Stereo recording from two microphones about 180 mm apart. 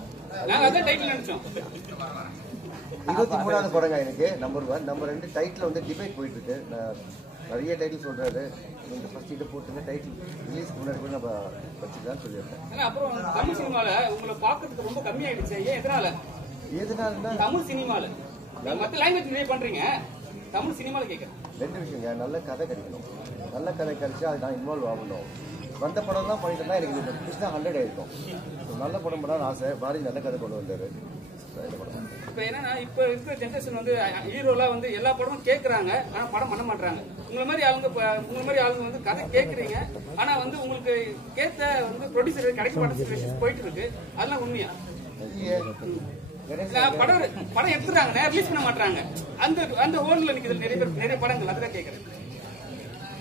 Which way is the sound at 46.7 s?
65° right (ahead or behind).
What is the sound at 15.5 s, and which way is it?
A woman's voice, 55° right (ahead or behind).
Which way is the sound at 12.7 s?
65° right (ahead or behind).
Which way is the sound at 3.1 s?
10° right (ahead or behind).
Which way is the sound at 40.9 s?
70° right (ahead or behind).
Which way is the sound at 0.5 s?
60° right (ahead or behind).